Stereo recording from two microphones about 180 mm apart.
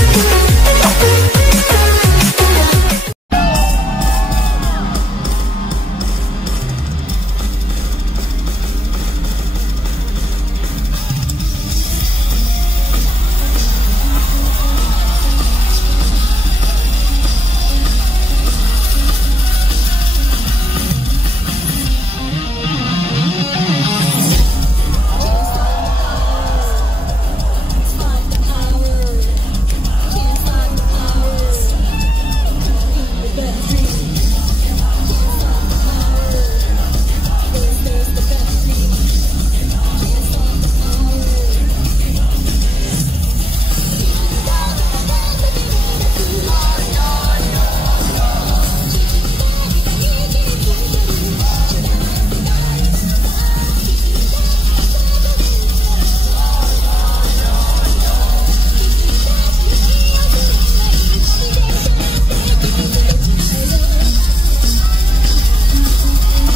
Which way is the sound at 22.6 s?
30° right (ahead or behind).